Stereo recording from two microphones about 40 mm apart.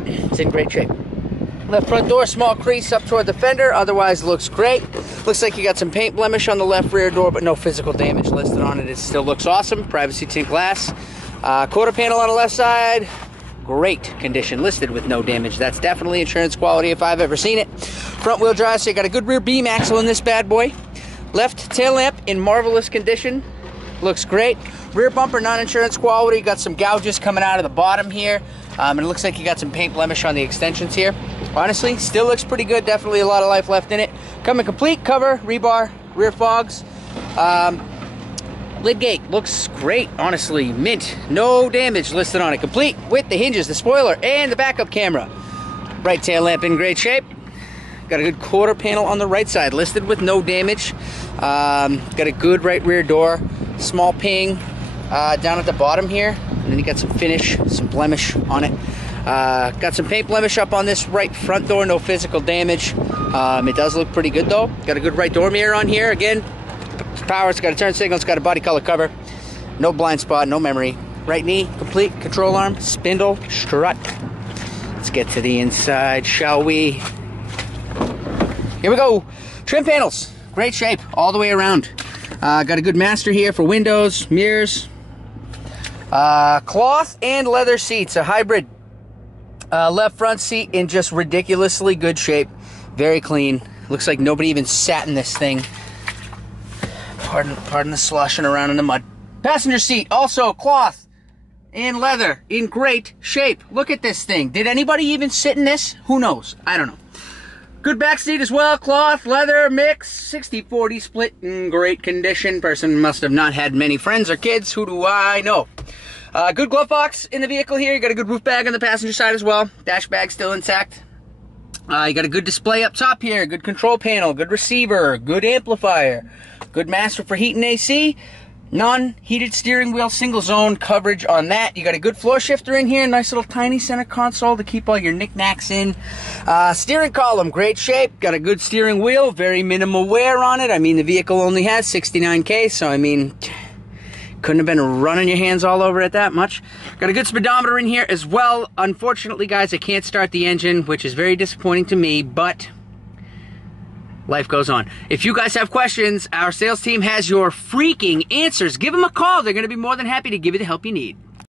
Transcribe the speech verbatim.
It's in great shape. Left front door, small crease up toward the fender. Otherwise, looks great. Looks like you got some paint blemish on the left rear door, but no physical damage listed on it. It still looks awesome. Privacy tint glass. Uh, quarter panel on the left side. Great condition, listed with no damage. That's definitely insurance quality if I've ever seen it. Front wheel drive, so you got a good rear beam axle in this bad boy. Left tail lamp in marvelous condition. Looks great. Rear bumper, non-insurance quality. Got some gouges coming out of the bottom here. Um, and it looks like you got some paint blemish on the extensions here. Honestly, still looks pretty good. Definitely a lot of life left in it. Coming complete, cover, rebar, rear fogs. Um, lid gate looks great, honestly. Mint. No damage listed on it. Complete with the hinges, the spoiler, and the backup camera. Right tail lamp in great shape. Got a good quarter panel on the right side, listed with no damage. Um, got a good right rear door. Small ping uh, down at the bottom here. And then you got some finish, some blemish on it. Uh, got some paint blemish up on this right front door, no physical damage. Um, it does look pretty good though. Got a good right door mirror on here. Again, power, it's got a turn signal, it's got a body color cover. No blind spot, no memory. Right knee, complete, control arm, spindle, strut. Let's get to the inside, shall we? Here we go. Trim panels, great shape all the way around. Uh, got a good master here for windows, mirrors. Uh, cloth and leather seats, a hybrid. Uh, left front seat in just ridiculously good shape. Very clean. Looks like nobody even sat in this thing. Pardon, pardon the sloshing around in the mud. Passenger seat, also cloth and leather in great shape. Look at this thing. Did anybody even sit in this? Who knows? I don't know. Good back seat as well. Cloth, leather, mix, sixty forty split in great condition. Person must have not had many friends or kids. Who do I know? Uh, good glove box in the vehicle here. You got a good roof bag on the passenger side as well. Dash bag still intact. Uh, you got a good display up top here. Good control panel. Good receiver. Good amplifier. Good master for heat and A C. Non-heated steering wheel. Single zone coverage on that. You got a good floor shifter in here. Nice little tiny center console to keep all your knickknacks in. Uh, steering column. Great shape. Got a good steering wheel. Very minimal wear on it. I mean, the vehicle only has sixty-nine K. So, I mean... couldn't have been running your hands all over it that much. Got a good speedometer in here as well. Unfortunately, guys, I can't start the engine, which is very disappointing to me, but life goes on. If you guys have questions, our sales team has your freaking answers. Give them a call. They're going to be more than happy to give you the help you need.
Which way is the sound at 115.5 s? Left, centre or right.
Left.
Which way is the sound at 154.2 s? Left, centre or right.
Left.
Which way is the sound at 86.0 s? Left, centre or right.
Centre.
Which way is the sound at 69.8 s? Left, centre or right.
Centre.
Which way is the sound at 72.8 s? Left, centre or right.
Left.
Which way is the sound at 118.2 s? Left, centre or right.
Centre.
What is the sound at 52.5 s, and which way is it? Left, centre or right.
Speech, left.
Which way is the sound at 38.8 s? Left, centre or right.
Centre.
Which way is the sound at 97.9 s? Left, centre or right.
Centre.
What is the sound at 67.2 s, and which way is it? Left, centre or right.
Speech, centre.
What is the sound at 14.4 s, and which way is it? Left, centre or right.
Speech, left.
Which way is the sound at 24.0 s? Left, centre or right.
Centre.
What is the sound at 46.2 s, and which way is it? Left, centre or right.
Speech, centre.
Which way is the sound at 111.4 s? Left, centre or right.
Centre.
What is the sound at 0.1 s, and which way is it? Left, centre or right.
Speech, right.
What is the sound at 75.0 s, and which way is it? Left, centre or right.
Speech, left.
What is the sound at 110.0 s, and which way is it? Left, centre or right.
Speech, right.